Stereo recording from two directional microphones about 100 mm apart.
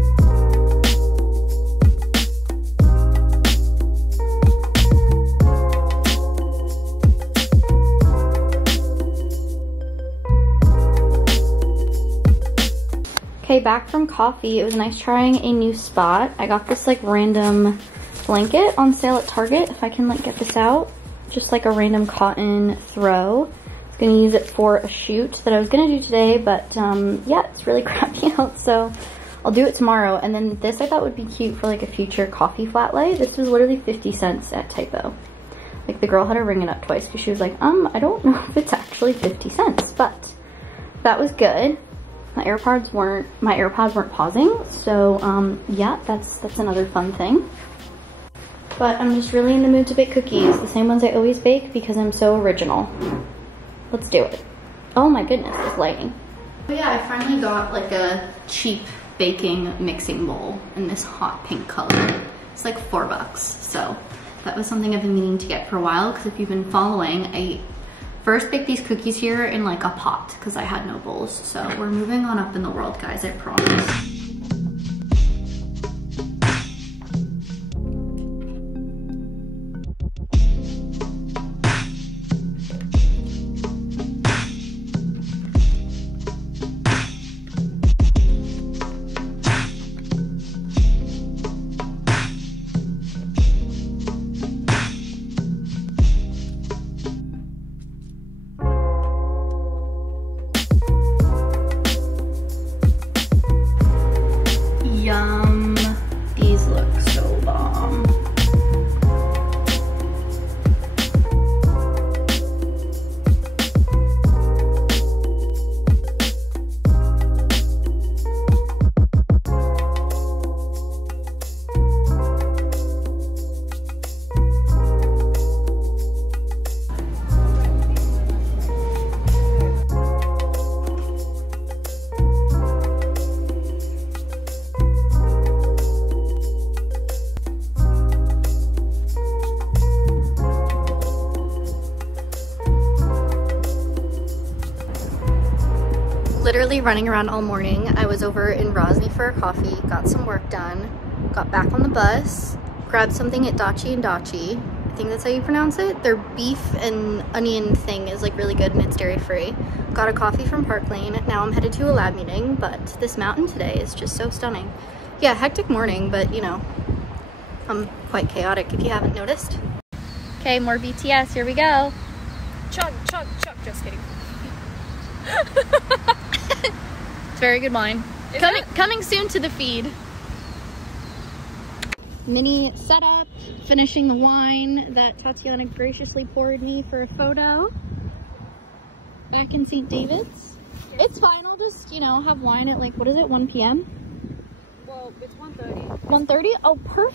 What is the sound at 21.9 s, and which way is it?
Speech, 15° right (ahead or behind).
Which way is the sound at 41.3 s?
20° right (ahead or behind).